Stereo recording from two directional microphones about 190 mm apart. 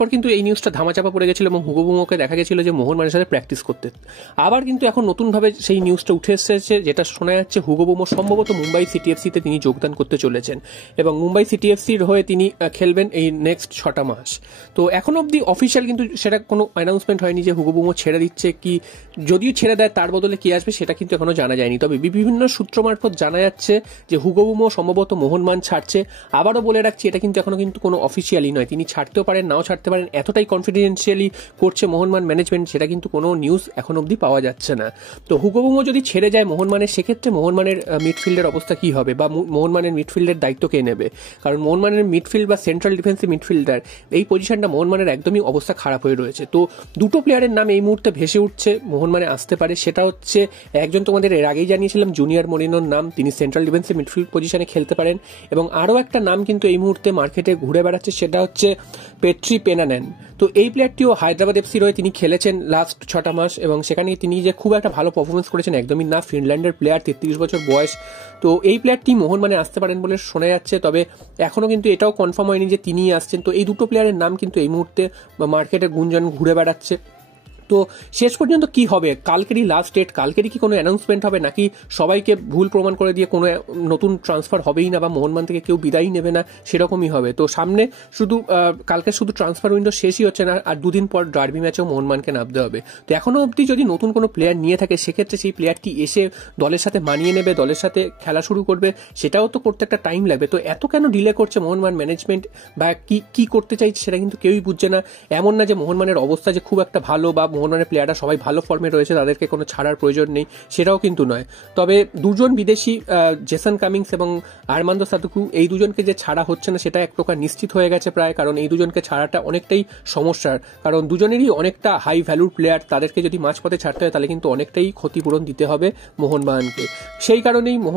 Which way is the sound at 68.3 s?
35° right (ahead or behind).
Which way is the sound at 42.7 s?
45° right (ahead or behind).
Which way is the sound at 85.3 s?
40° right (ahead or behind).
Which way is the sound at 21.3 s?
45° right (ahead or behind).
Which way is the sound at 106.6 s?
35° right (ahead or behind).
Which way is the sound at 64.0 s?
35° right (ahead or behind).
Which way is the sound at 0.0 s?
45° right (ahead or behind).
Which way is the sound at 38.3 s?
45° right (ahead or behind).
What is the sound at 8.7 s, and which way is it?
Speech, 40° right (ahead or behind).